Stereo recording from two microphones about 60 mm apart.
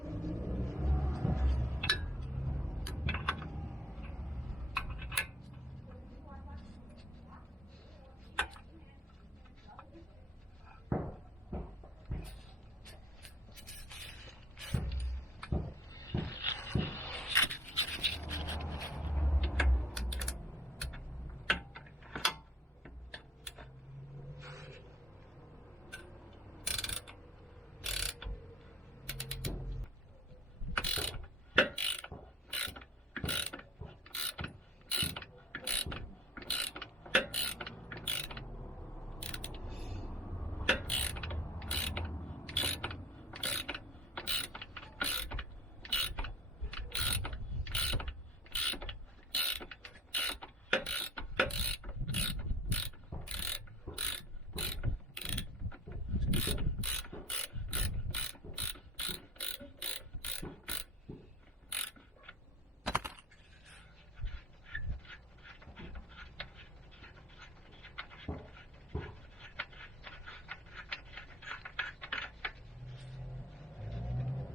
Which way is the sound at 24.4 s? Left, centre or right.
Right.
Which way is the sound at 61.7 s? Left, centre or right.
Centre.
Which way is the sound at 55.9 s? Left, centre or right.
Centre.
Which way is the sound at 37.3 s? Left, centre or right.
Centre.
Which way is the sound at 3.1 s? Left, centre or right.
Centre.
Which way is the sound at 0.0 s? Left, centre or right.
Right.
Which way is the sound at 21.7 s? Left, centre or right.
Centre.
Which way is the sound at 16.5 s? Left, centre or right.
Left.